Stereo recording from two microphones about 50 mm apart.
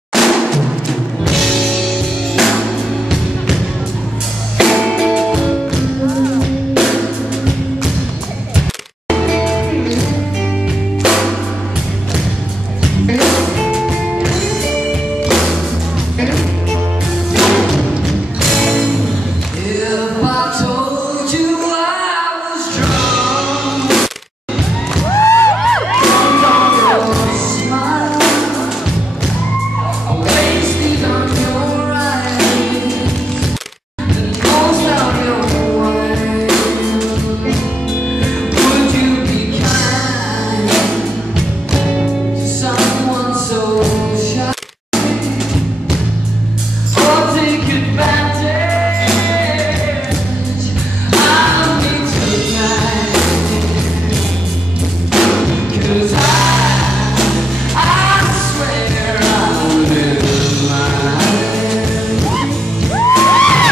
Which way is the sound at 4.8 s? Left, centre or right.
Centre.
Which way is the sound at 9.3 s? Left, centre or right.
Centre.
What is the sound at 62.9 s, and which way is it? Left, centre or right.
Music, left.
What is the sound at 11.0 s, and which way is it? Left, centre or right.
Music, centre.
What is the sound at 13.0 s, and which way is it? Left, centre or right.
Music, centre.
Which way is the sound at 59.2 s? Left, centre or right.
Centre.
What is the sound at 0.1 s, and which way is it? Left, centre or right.
Music, centre.